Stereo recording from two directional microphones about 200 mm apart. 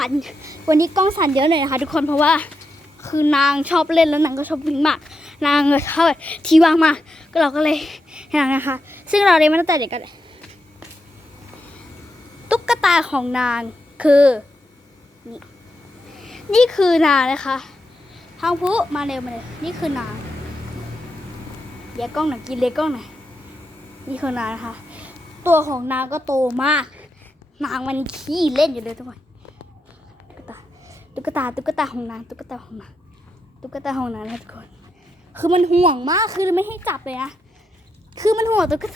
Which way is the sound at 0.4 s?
15° right (ahead or behind).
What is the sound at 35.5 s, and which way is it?
A woman's voice, 30° right (ahead or behind).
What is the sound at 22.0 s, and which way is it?
A woman's voice, centre (ahead or behind).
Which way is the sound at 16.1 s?
Centre (ahead or behind).